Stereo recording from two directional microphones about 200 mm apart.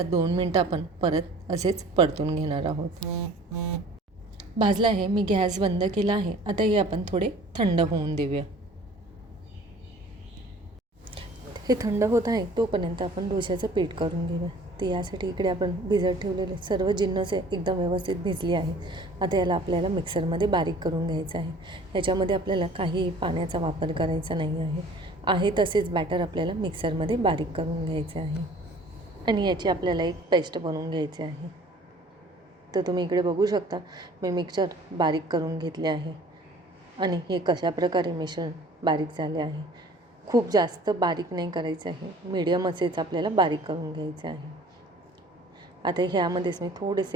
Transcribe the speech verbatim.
दोन मिनटं आपण परत असेच परतून घेणार आहोत. भाजला आहे, मी गॅस बंद केला आहे. आता हे आपण थोडे थंड होऊन देऊया. हे थंड होत आहे तोपर्यंत आपण डोश्याचं पीठ करून घेऊया. तर यासाठी इकडे आपण भिजत ठेवलेले सर्व जिन्नस एकदम व्यवस्थित भिजली आहे. आता याला आपल्याला मिक्सरमध्ये बारीक करून घ्यायचं आहे. याच्यामध्ये आपल्याला काही पाण्याचा वापर करायचा नाही आहे. आहे तसेच बॅटर आपल्याला मिक्सरमध्ये बारीक करून घ्यायचे आहे आणि याची आपल्याला एक पेस्ट बनवून घ्यायची आहे. तर तुम्ही इकडे बघू शकता मी मिक्सर बारीक करून घेतले आहे आणि हे कशा प्रकारे मिश्रण बारीक झाले आहे. खूप जास्त बारीक नाही करायचं आहे, मीडियम असेच आपल्याला बारीक करून घ्यायचे आहे. आता ह्यामध्येच मी थोडेसे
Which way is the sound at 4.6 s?
20° right (ahead or behind).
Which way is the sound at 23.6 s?
25° right (ahead or behind).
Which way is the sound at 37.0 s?
20° right (ahead or behind).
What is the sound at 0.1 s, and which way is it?
A woman's voice, 30° right (ahead or behind).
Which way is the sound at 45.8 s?
20° right (ahead or behind).